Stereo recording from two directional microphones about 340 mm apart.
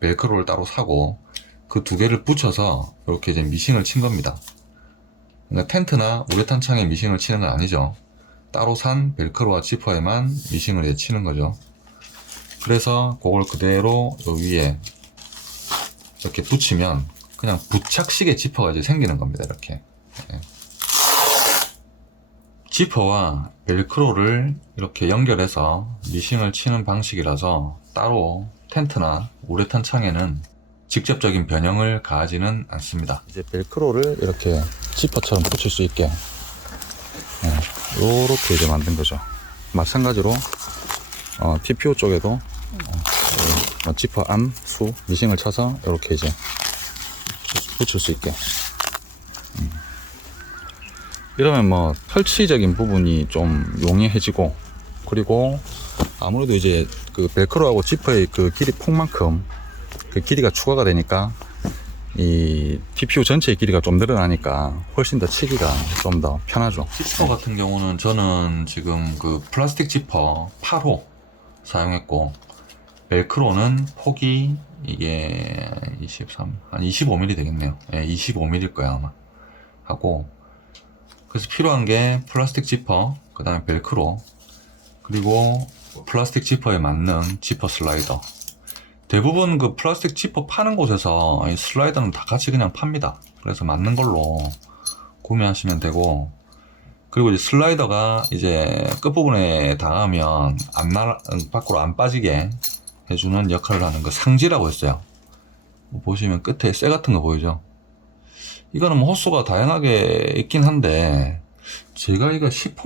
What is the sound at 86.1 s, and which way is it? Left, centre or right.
Speech, right.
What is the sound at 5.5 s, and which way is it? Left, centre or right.
Speech, right.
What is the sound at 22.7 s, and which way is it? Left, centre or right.
Speech, right.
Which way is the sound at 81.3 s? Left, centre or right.
Right.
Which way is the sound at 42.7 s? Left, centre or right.
Centre.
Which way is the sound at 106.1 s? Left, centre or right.
Right.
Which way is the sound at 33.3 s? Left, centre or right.
Centre.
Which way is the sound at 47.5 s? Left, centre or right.
Centre.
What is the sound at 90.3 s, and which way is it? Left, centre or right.
Speech, right.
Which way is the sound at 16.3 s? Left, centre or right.
Right.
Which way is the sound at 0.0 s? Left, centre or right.
Right.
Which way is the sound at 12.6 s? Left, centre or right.
Right.